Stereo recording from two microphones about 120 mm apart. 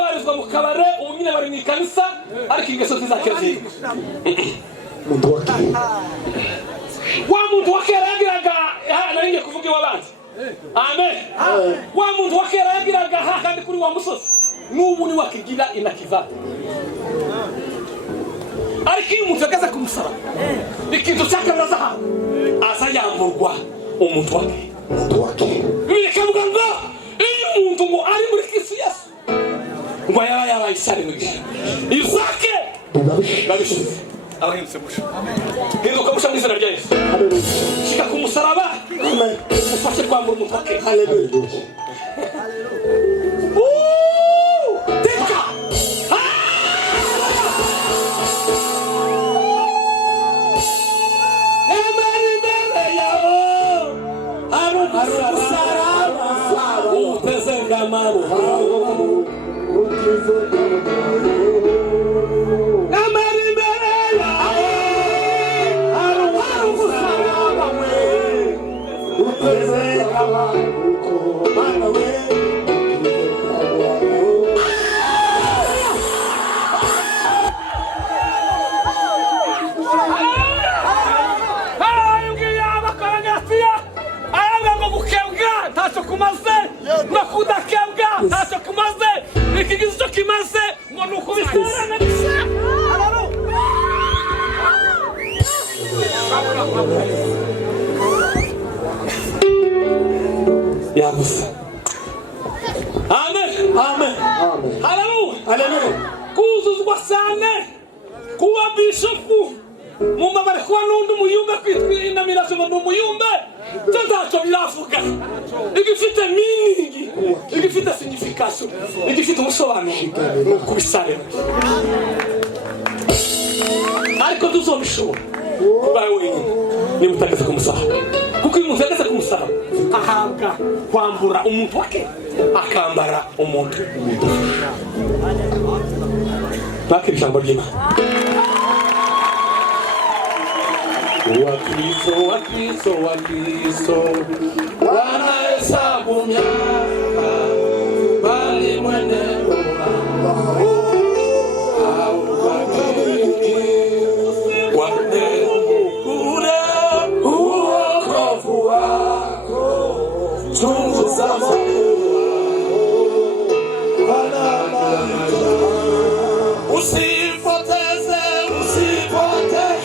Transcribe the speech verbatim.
barizwa mu kabare ubu nyine bari mu kanisa ariko ingeso zizakiraje muntu wakira wa muntu wakera yagiraga naringe kuvuga iwabanze amen wa muntu wakera yagiraga kandi kuri wa musozi n'ubu ni wakigira inakiva ariko iyo umuntu agaza kumusaba ikintu cyakaraza ha asa yamburwa umuntu wake umuntu wake bikavuga ngo iyo umuntu ngo ari muri Kristo Yesu ngo yaba yaba isare mu gihe izake babishe abahimse musho hinduka musho mu izina rya Yesu shika ku musaraba amen ufashe kwambura umuntu wake haleluya Amaro Amari Beya Aru Aru Saraba we Uteze Amaro Mana we Nakuda kebga tacho kumaze ikigizo kimaze ngo nukubisara nabisha alaro ya Musa amen amen amen alaro alaro kuzuzwa sane kuba bishopu mumba bari kwa nundu muyumbe kwitwina mirazo mu muyumbe tatacho bilafuka igifite meaning igifite signification igifite umusobanuro kubisare ariko tuzobishobora kuba wenyine ni mutagaza kumusaba kuko iyo umuntu yagaza kumusaba ahabwa kwambura umuntu wake akambara umuntu bakiri jambo ry'Imana wa Kristo wa Kristo wa Kristo wana hesabu miaka bali mwenendo au wakati wate ule uokovu wako chunguza wana usipoteze usipoteze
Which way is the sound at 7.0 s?
35° left (ahead or behind).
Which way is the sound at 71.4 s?
40° left (ahead or behind).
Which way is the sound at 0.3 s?
50° left (ahead or behind).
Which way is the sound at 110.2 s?
45° left (ahead or behind).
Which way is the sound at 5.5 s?
60° right (ahead or behind).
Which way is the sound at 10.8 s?
45° left (ahead or behind).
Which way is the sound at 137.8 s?
55° left (ahead or behind).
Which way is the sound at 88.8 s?
10° right (ahead or behind).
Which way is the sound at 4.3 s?
50° left (ahead or behind).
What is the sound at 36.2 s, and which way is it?
Speech, 45° left (ahead or behind).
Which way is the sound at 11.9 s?
40° left (ahead or behind).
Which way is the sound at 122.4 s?
45° left (ahead or behind).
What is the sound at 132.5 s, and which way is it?
Speech, 45° left (ahead or behind).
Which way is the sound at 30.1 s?
45° left (ahead or behind).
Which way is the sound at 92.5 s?
35° left (ahead or behind).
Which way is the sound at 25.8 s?
50° left (ahead or behind).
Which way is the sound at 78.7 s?
15° left (ahead or behind).